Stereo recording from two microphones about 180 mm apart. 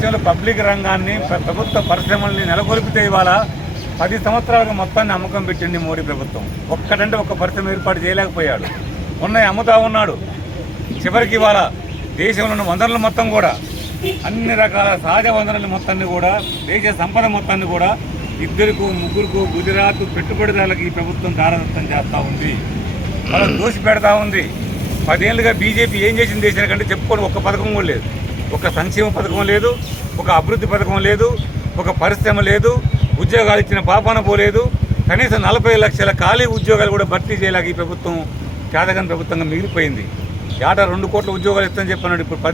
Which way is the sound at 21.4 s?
45° right (ahead or behind).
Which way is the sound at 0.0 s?
10° left (ahead or behind).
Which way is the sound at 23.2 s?
Centre (ahead or behind).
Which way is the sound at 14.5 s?
20° right (ahead or behind).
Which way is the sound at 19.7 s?
65° right (ahead or behind).